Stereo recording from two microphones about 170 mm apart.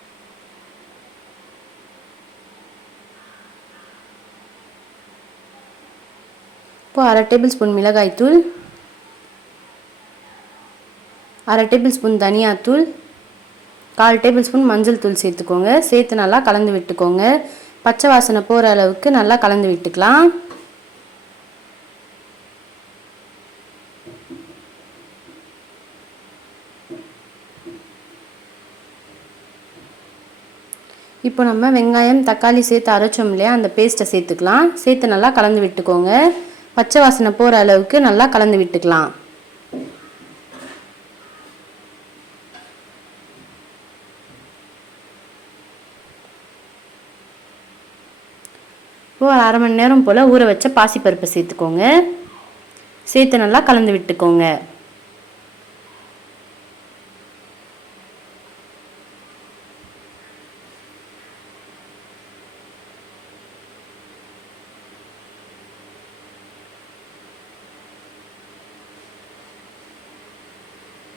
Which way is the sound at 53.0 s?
10° right (ahead or behind).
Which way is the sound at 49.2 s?
15° right (ahead or behind).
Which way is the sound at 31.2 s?
15° right (ahead or behind).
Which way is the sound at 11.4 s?
20° right (ahead or behind).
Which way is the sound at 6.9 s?
20° right (ahead or behind).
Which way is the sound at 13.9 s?
15° right (ahead or behind).